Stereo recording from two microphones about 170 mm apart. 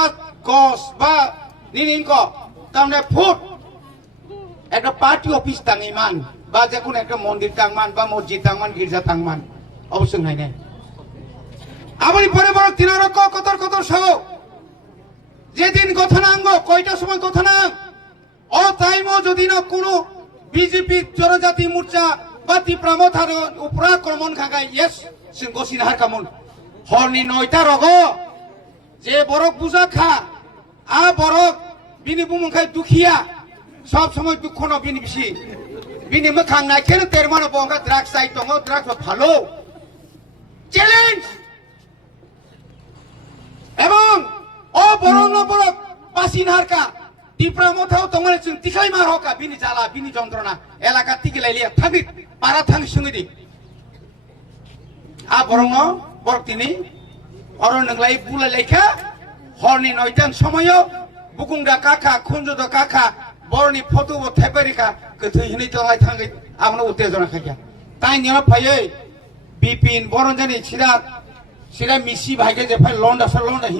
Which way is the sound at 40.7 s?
20° right (ahead or behind).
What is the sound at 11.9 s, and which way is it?
Speech, 25° right (ahead or behind).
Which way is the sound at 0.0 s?
25° right (ahead or behind).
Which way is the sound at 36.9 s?
25° right (ahead or behind).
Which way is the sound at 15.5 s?
25° right (ahead or behind).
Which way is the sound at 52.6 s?
30° right (ahead or behind).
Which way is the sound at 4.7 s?
25° right (ahead or behind).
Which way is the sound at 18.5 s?
25° right (ahead or behind).